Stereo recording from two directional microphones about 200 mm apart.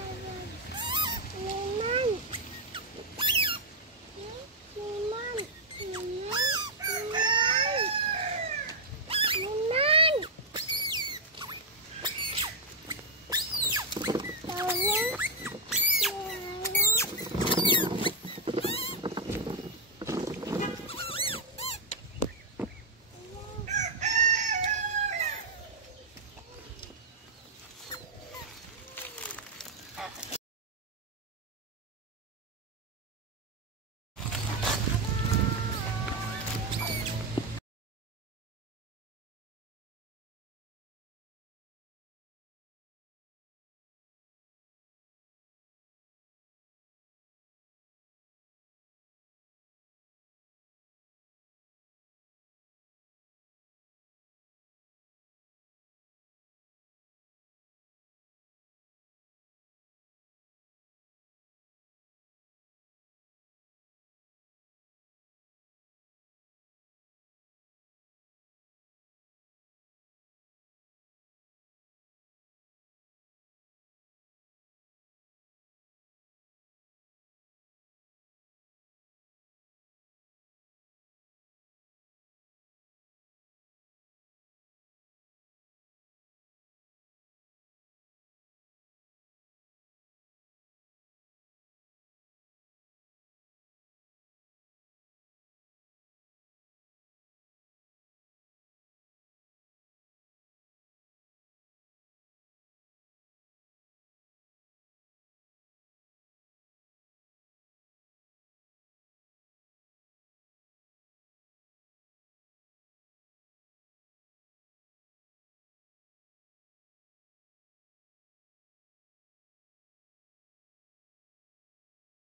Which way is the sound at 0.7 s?
25° right (ahead or behind).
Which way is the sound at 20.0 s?
20° right (ahead or behind).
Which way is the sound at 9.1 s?
25° right (ahead or behind).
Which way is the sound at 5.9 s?
20° right (ahead or behind).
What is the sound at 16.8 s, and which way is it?
Rodents, 15° left (ahead or behind).